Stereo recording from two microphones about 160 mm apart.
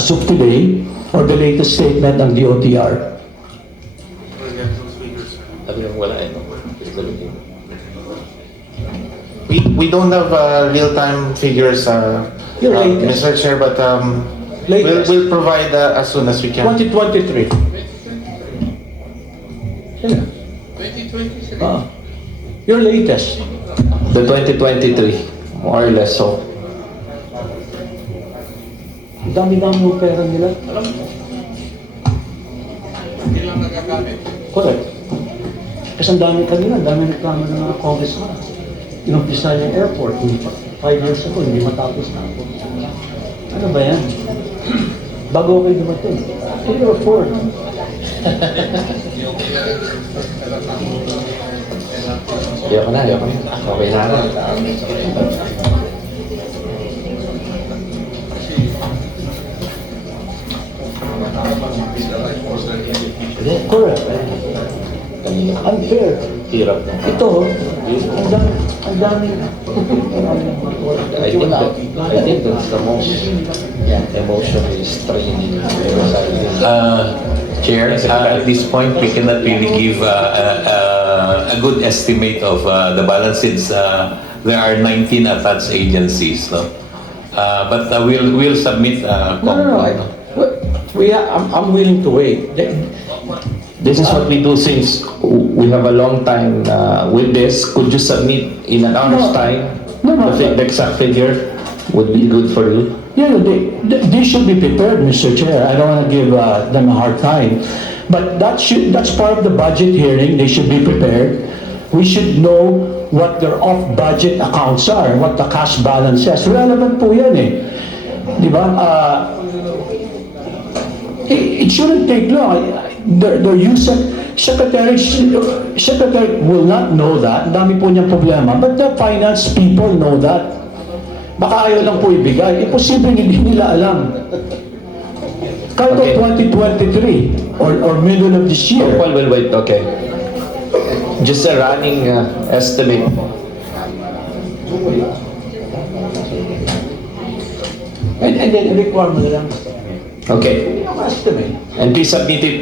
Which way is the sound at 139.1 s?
20° right (ahead or behind).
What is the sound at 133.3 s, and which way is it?
Speech, 20° right (ahead or behind).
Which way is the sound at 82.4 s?
20° right (ahead or behind).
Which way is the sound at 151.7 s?
20° right (ahead or behind).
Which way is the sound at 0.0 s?
20° right (ahead or behind).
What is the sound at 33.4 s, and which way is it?
Music, 20° right (ahead or behind).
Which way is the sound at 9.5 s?
20° right (ahead or behind).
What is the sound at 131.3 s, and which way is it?
Speech, 20° right (ahead or behind).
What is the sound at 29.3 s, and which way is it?
Speech, 20° right (ahead or behind).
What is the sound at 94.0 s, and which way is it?
A man's voice, 20° right (ahead or behind).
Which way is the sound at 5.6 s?
20° right (ahead or behind).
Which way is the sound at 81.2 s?
20° right (ahead or behind).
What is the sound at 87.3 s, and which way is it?
A man's voice, 20° right (ahead or behind).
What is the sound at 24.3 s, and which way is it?
Speech, 20° right (ahead or behind).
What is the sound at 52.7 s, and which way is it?
A man's voice, 20° right (ahead or behind).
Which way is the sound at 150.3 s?
20° right (ahead or behind).